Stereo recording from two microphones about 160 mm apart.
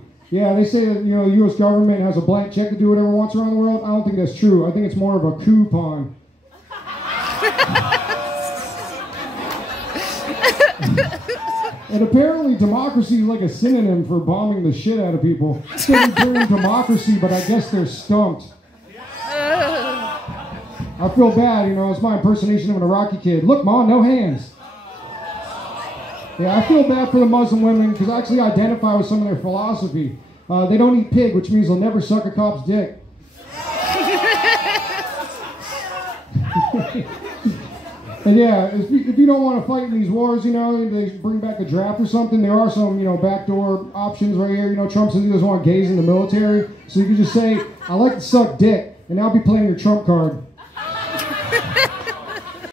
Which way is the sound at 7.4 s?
Centre (ahead or behind).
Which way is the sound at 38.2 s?
35° left (ahead or behind).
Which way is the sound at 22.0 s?
30° left (ahead or behind).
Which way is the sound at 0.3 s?
35° left (ahead or behind).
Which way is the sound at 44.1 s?
30° left (ahead or behind).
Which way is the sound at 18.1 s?
25° left (ahead or behind).